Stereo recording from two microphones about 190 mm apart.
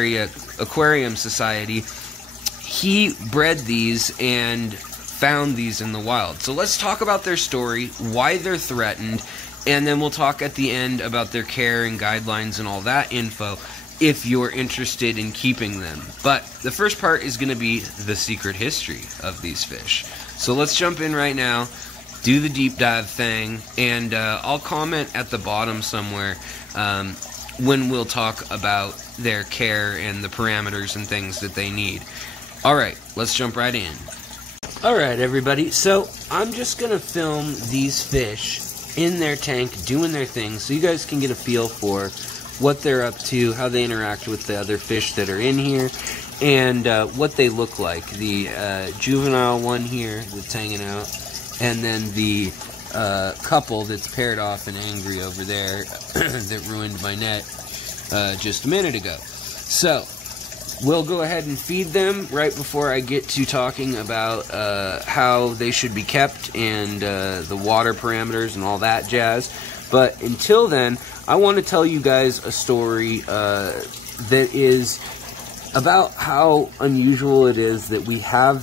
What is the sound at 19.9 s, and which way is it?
Speech, centre (ahead or behind).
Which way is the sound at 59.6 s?
25° left (ahead or behind).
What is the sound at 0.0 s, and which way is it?
Speech, centre (ahead or behind).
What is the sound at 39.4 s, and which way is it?
Speech, centre (ahead or behind).